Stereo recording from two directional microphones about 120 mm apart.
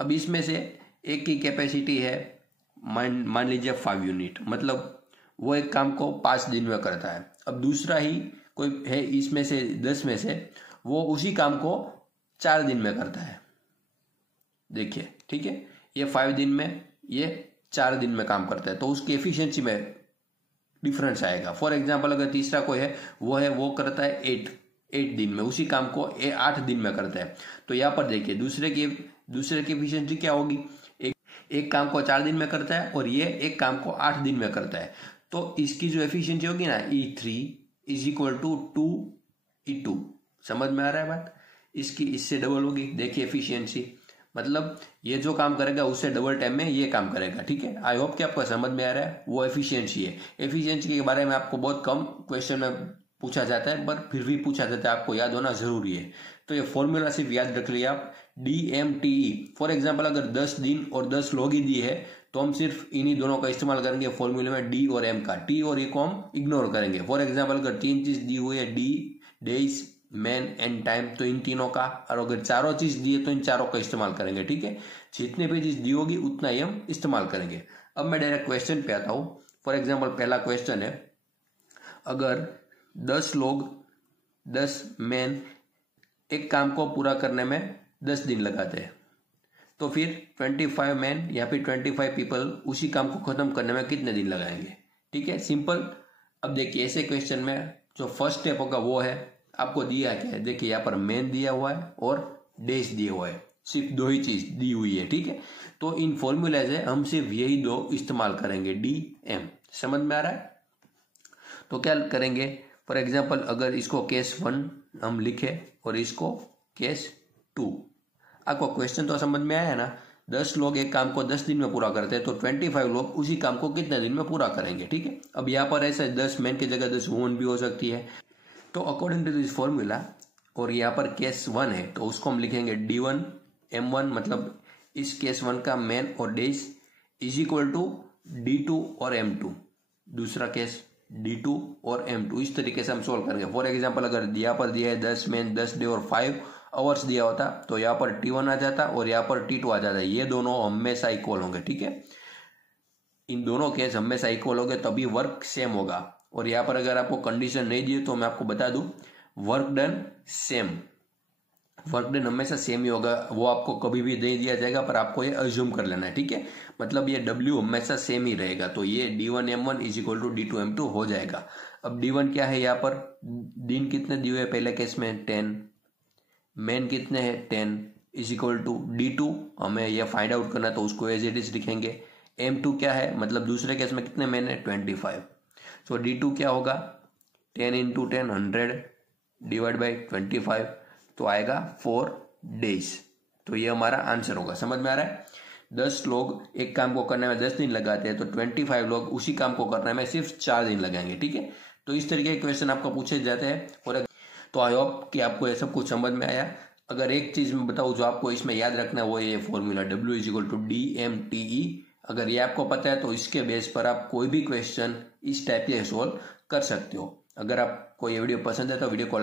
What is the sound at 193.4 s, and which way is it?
Speech, 25° left (ahead or behind).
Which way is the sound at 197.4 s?
30° left (ahead or behind).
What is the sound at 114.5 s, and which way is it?
Speech, 30° left (ahead or behind).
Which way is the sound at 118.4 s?
30° left (ahead or behind).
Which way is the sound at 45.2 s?
25° left (ahead or behind).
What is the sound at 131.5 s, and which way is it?
Speech, 30° left (ahead or behind).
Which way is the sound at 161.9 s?
30° left (ahead or behind).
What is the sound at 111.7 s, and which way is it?
Speech, 25° left (ahead or behind).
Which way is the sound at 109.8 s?
25° left (ahead or behind).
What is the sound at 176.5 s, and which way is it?
Speech, 30° left (ahead or behind).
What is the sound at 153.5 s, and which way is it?
Speech, 30° left (ahead or behind).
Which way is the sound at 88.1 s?
35° left (ahead or behind).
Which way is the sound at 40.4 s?
25° left (ahead or behind).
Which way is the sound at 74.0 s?
40° left (ahead or behind).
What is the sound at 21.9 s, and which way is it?
A man's voice, 30° left (ahead or behind).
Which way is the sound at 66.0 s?
35° left (ahead or behind).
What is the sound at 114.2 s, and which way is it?
Speech, 15° left (ahead or behind).